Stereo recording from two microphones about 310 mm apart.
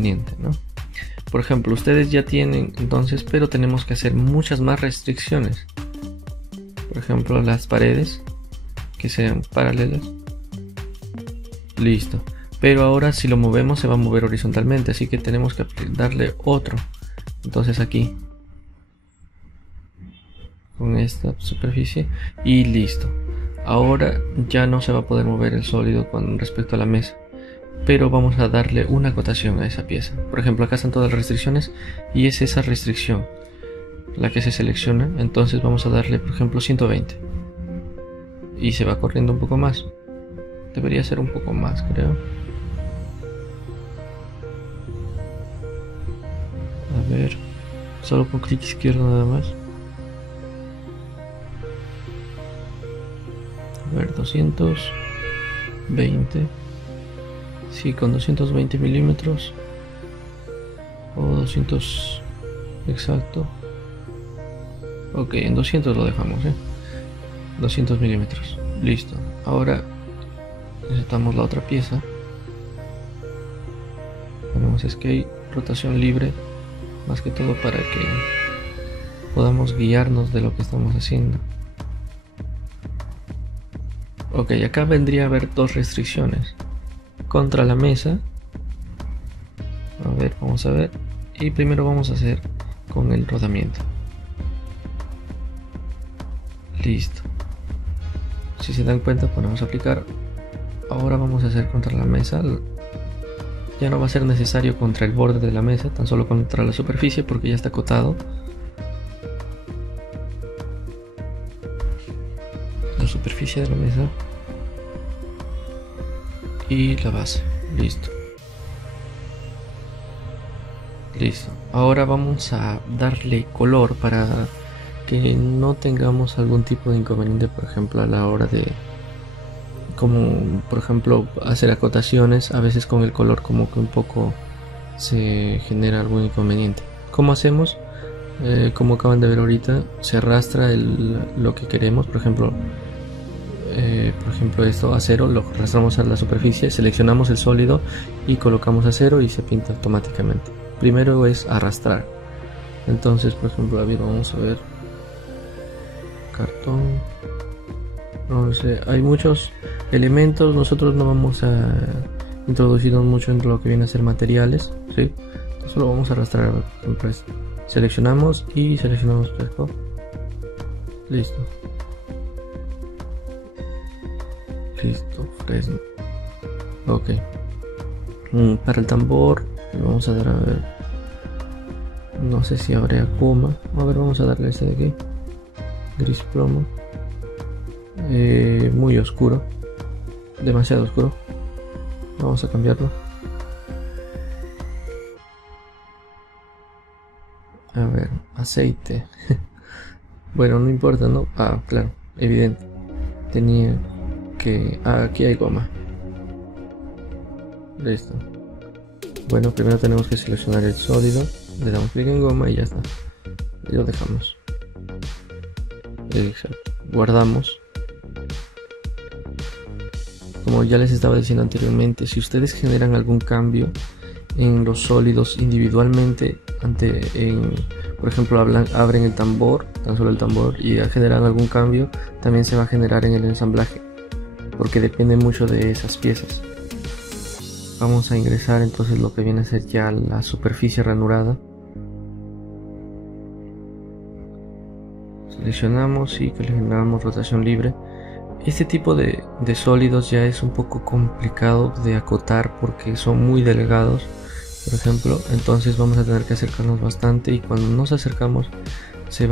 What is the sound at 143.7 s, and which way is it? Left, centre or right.
Speech, centre.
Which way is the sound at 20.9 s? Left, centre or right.
Centre.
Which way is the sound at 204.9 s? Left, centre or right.
Right.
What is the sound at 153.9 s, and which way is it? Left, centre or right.
Speech, centre.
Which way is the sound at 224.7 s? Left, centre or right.
Centre.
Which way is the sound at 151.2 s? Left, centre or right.
Centre.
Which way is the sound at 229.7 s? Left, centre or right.
Centre.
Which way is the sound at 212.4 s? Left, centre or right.
Centre.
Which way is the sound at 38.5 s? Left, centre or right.
Centre.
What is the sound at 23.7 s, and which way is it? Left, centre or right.
Speech, centre.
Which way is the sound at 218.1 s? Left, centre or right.
Centre.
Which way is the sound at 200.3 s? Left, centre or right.
Right.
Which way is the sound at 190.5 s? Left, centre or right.
Centre.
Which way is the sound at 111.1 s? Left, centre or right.
Centre.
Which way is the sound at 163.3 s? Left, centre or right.
Right.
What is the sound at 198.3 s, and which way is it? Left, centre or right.
Speech, centre.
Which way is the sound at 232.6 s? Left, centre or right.
Right.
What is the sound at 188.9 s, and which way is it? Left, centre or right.
Speech, centre.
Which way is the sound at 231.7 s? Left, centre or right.
Centre.